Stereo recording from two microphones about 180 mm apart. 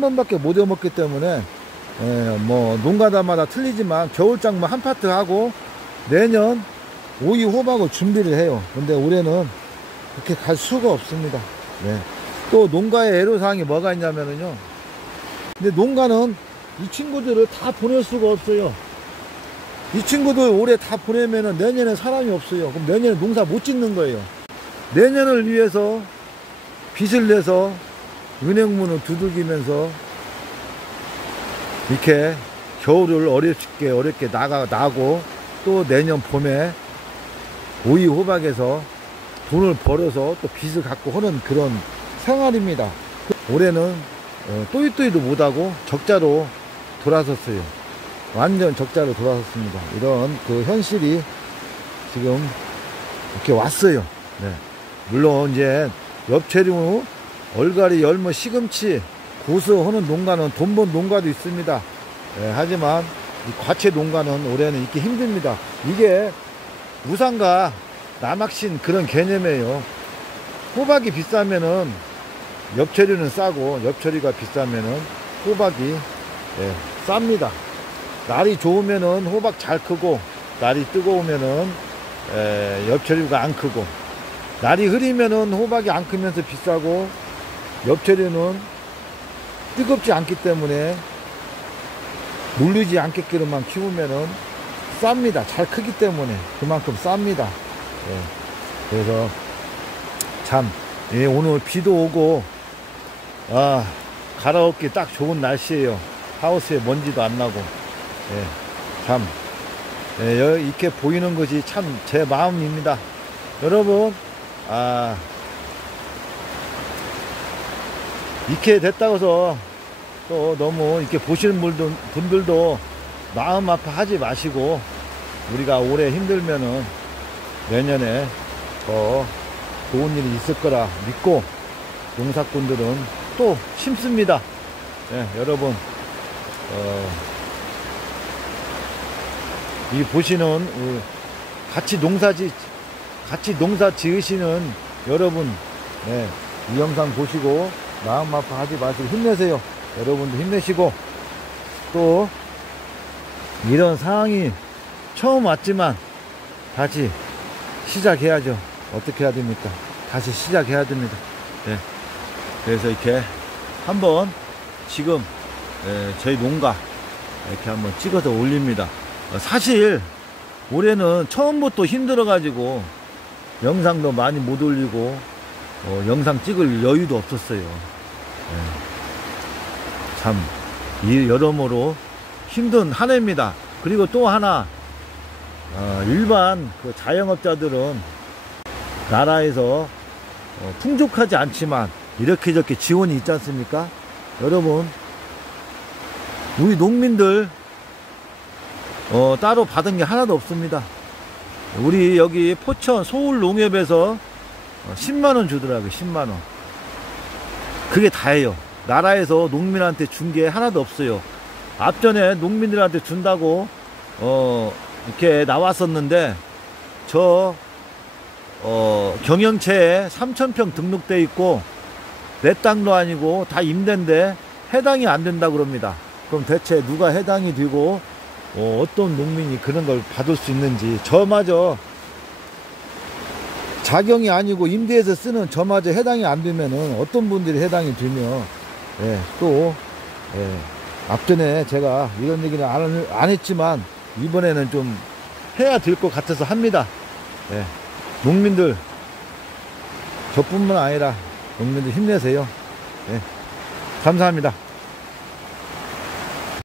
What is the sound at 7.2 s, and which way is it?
Speech, 20° right (ahead or behind).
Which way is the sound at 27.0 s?
Centre (ahead or behind).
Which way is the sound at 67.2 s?
Centre (ahead or behind).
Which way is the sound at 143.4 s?
5° right (ahead or behind).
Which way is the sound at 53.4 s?
20° right (ahead or behind).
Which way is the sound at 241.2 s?
30° right (ahead or behind).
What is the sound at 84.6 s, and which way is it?
Speech, centre (ahead or behind).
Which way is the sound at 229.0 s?
30° right (ahead or behind).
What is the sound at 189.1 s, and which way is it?
Speech, 15° left (ahead or behind).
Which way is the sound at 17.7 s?
30° right (ahead or behind).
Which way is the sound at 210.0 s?
10° right (ahead or behind).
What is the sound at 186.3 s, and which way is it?
Speech, 15° left (ahead or behind).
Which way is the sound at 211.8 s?
5° left (ahead or behind).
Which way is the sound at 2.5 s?
20° right (ahead or behind).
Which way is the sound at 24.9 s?
10° right (ahead or behind).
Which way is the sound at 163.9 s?
Centre (ahead or behind).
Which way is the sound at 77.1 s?
10° right (ahead or behind).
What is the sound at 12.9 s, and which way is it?
Speech, 20° right (ahead or behind).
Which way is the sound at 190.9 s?
15° left (ahead or behind).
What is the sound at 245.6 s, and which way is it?
Speech, centre (ahead or behind).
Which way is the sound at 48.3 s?
10° right (ahead or behind).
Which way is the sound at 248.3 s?
5° right (ahead or behind).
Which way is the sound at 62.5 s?
5° right (ahead or behind).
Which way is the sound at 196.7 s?
15° right (ahead or behind).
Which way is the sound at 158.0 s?
10° right (ahead or behind).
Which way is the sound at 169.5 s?
Centre (ahead or behind).